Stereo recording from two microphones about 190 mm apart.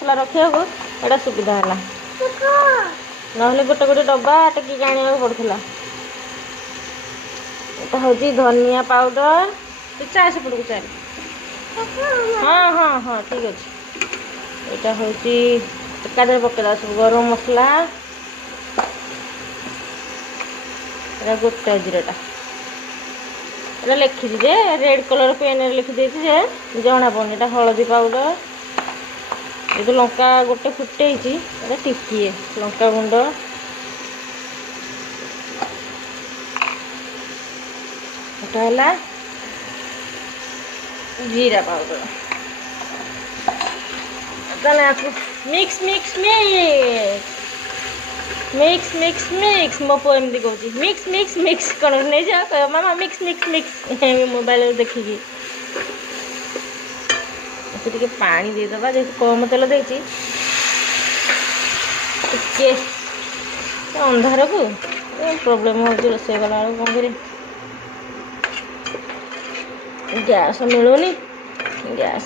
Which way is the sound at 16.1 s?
25° left (ahead or behind).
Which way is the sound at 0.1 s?
15° left (ahead or behind).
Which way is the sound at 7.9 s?
15° left (ahead or behind).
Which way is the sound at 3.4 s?
20° left (ahead or behind).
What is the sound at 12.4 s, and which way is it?
Speech, 25° left (ahead or behind).